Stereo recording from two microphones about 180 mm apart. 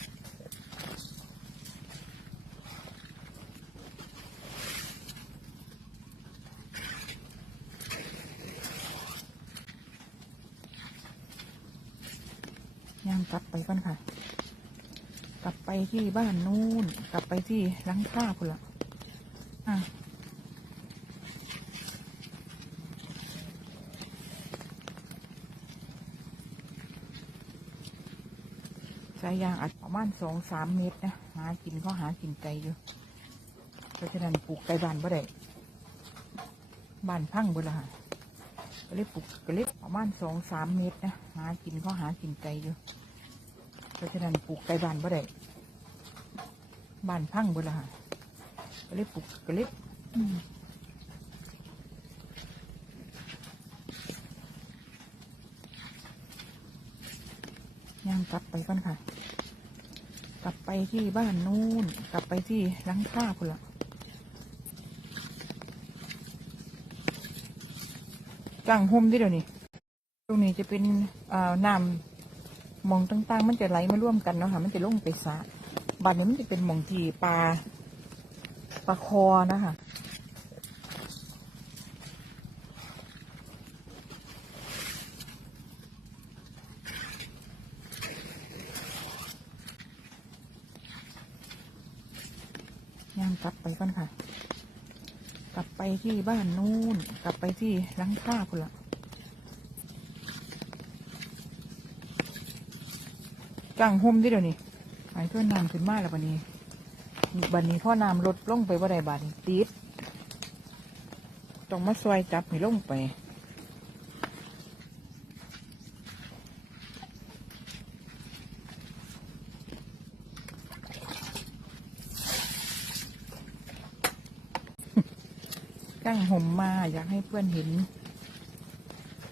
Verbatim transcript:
ย่างกลับไปก่อนค่ะกลับไปที่บ้านนู้นกลับไปที่ร้านข้าพุ่นละอ่ะสายยางอัดประมาณสองสามเมตรนะหากินเขาหากินไกลอยู่เพราะฉะนั้นปลูกไกลบ้านบ่ได้บ้านพังบ่ละค่ะก็เลยปลูกก็เลยประมาณสองสามเมตรนะหากินเขาหากินไกลอยู่เพราะฉะนั้นปลูกไกลบ้านบ่ได้บ้านพังบ่ละค่ะก็เลยปลูกก็เลยย่างกลับไปก่อนค่ะกลับไปที่บ้านนู้นกลับไปที่ร้านข้าพุ่นละจ้างห่มที่เดี๋ยวนี้ตรงนี้จะเป็นอ่าน้ำมองต่างๆมันจะไหลมาร่วมกันเนาะค่ะมันจะลงไปสระบ้านนี้มันจะเป็นหม่องที่ปลาปลาคอนะคะย่างกลับไปก่อนค่ะกลับไปที่บ้านนู้นกลับไปที่ร้านข้าพุ่นละจ้างห่มที่เดี๋ยวนี้ไอ้เพื่อนน้ำขึ้นมาแล้วบัดนี้บัดนี้พ่อน้ำลดลงไปว่าใดบาดนี้ติดต้องมาซอยจับให้ลงไปจ้างห่มมาอยากให้เพื่อนเห็น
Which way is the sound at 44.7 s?
10° left (ahead or behind).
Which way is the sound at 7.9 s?
55° left (ahead or behind).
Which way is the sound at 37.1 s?
5° left (ahead or behind).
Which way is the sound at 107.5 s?
30° right (ahead or behind).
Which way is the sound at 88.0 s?
55° left (ahead or behind).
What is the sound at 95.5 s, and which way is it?
A woman's voice, 10° left (ahead or behind).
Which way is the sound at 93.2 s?
15° left (ahead or behind).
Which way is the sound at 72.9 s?
10° left (ahead or behind).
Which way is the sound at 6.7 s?
45° left (ahead or behind).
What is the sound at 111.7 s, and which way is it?
A woman's voice, 5° left (ahead or behind).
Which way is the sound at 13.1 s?
15° left (ahead or behind).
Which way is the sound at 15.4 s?
10° left (ahead or behind).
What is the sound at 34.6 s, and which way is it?
Speech, 10° left (ahead or behind).